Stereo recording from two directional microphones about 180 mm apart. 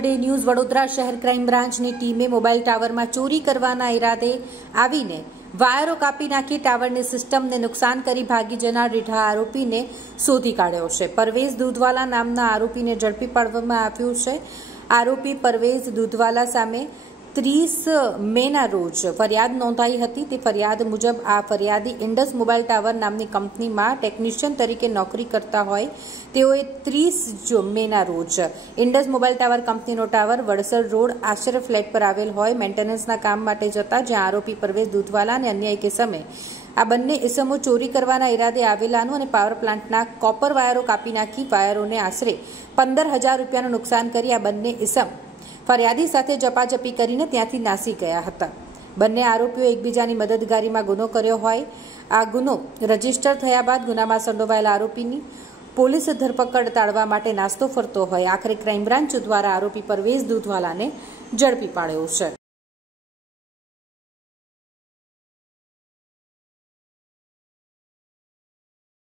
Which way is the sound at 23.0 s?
15° right (ahead or behind).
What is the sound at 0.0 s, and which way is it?
A woman's voice, 10° right (ahead or behind).